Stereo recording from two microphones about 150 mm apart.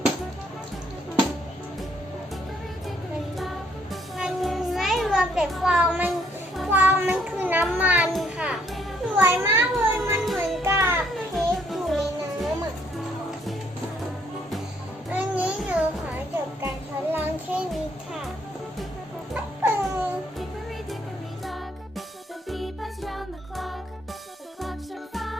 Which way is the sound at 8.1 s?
5° right (ahead or behind).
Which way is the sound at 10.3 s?
15° right (ahead or behind).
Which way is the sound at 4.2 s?
Centre (ahead or behind).